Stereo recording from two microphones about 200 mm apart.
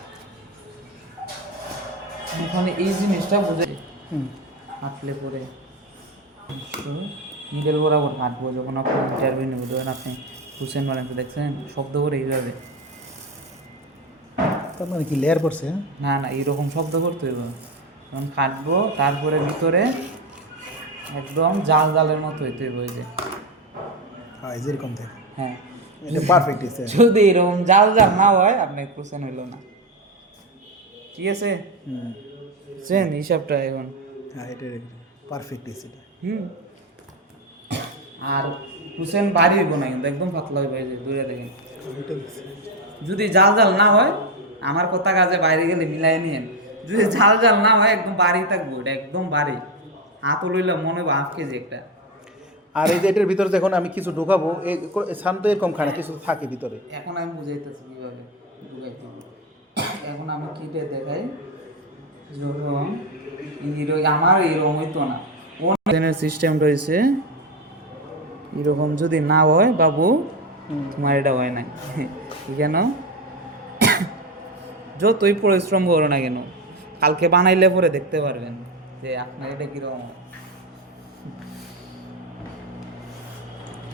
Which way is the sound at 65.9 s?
55° right (ahead or behind).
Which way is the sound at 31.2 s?
60° right (ahead or behind).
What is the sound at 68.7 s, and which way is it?
A man's voice, 55° right (ahead or behind).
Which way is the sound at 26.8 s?
35° right (ahead or behind).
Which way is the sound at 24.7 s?
Centre (ahead or behind).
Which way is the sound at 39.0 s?
60° right (ahead or behind).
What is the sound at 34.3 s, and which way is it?
A man's voice, 15° left (ahead or behind).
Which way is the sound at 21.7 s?
60° right (ahead or behind).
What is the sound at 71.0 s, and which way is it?
Speech, 45° right (ahead or behind).